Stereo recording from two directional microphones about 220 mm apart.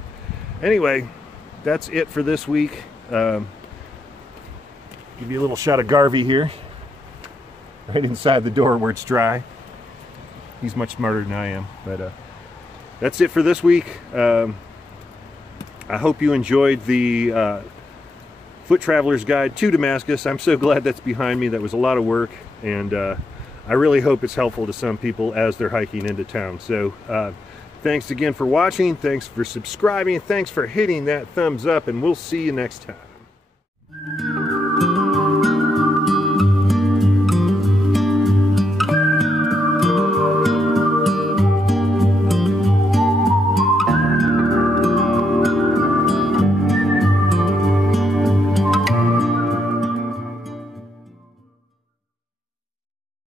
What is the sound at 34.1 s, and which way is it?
Music, centre (ahead or behind).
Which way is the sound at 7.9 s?
25° right (ahead or behind).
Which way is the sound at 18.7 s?
5° right (ahead or behind).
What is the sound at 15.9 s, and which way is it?
Speech, 5° right (ahead or behind).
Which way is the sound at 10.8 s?
Centre (ahead or behind).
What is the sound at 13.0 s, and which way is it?
Speech, centre (ahead or behind).